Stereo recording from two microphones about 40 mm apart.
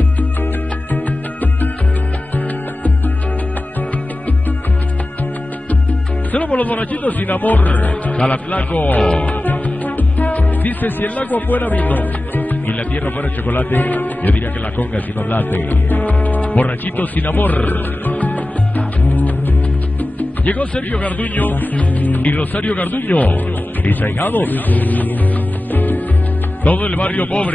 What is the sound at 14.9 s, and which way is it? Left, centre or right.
Speech, left.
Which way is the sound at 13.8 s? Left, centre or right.
Left.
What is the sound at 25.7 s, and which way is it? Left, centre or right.
Music, left.